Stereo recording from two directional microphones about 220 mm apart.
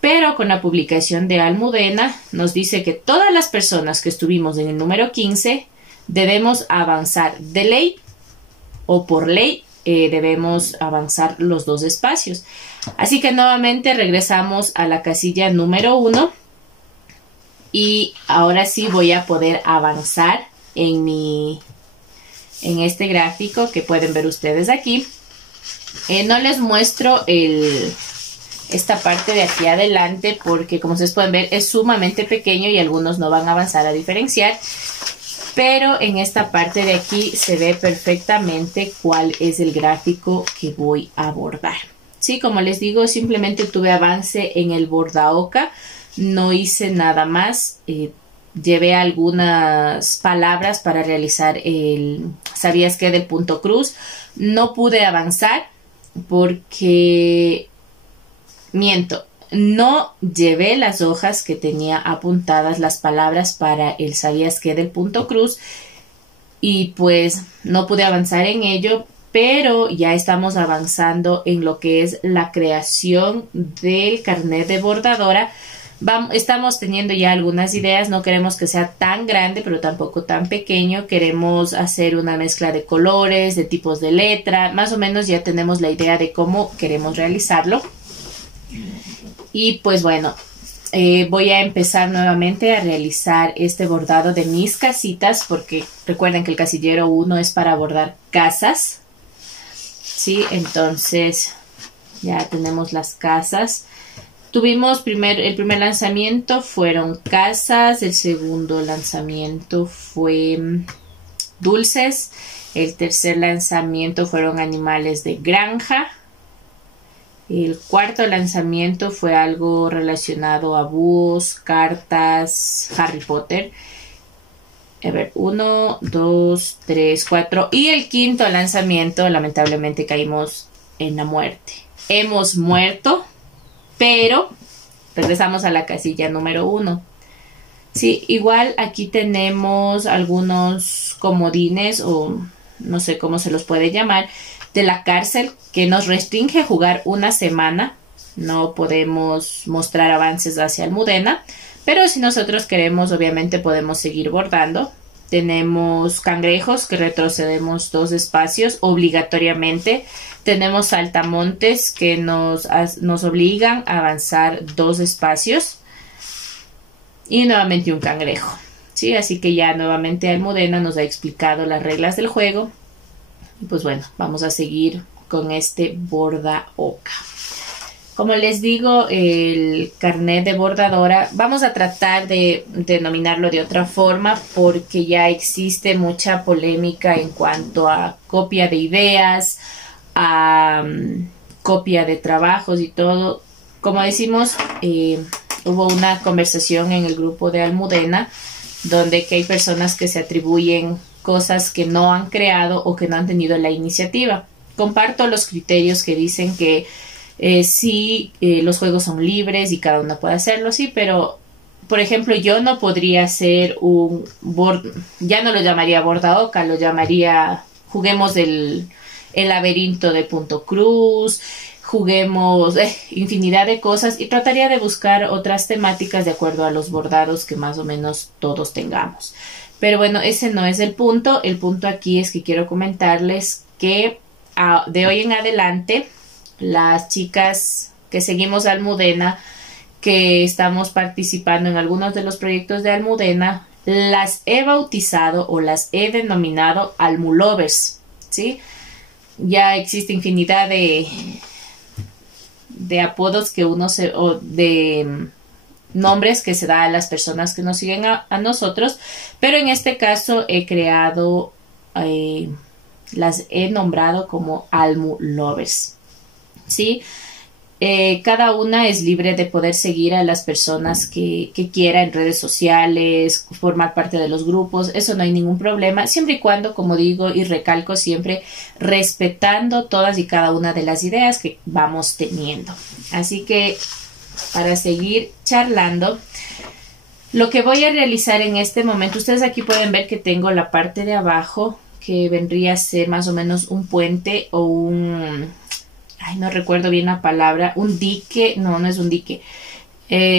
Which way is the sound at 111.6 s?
40° right (ahead or behind).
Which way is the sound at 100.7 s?
40° right (ahead or behind).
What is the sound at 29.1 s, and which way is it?
Speech, 40° right (ahead or behind).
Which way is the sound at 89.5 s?
40° right (ahead or behind).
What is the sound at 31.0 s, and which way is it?
Speech, 40° right (ahead or behind).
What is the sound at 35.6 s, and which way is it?
Speech, 40° right (ahead or behind).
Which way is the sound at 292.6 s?
40° right (ahead or behind).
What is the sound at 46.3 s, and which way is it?
Speech, 40° right (ahead or behind).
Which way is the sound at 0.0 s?
40° right (ahead or behind).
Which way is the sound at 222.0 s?
40° right (ahead or behind).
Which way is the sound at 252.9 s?
35° right (ahead or behind).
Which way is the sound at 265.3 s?
35° right (ahead or behind).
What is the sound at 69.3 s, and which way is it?
Speech, 40° right (ahead or behind).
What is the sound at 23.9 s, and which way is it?
Speech, 40° right (ahead or behind).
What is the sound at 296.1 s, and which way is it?
Speech, 40° right (ahead or behind).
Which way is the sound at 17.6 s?
40° right (ahead or behind).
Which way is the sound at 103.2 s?
40° right (ahead or behind).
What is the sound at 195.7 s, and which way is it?
Speech, 40° right (ahead or behind).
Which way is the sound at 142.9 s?
40° right (ahead or behind).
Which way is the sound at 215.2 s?
40° right (ahead or behind).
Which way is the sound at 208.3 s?
40° right (ahead or behind).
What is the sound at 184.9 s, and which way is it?
Speech, 45° right (ahead or behind).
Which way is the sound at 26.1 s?
40° right (ahead or behind).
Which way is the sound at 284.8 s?
40° right (ahead or behind).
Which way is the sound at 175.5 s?
40° right (ahead or behind).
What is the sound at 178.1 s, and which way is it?
Speech, 35° right (ahead or behind).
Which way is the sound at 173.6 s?
40° right (ahead or behind).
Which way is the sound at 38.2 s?
40° right (ahead or behind).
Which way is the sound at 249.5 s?
40° right (ahead or behind).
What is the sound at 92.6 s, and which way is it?
Speech, 40° right (ahead or behind).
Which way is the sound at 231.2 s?
40° right (ahead or behind).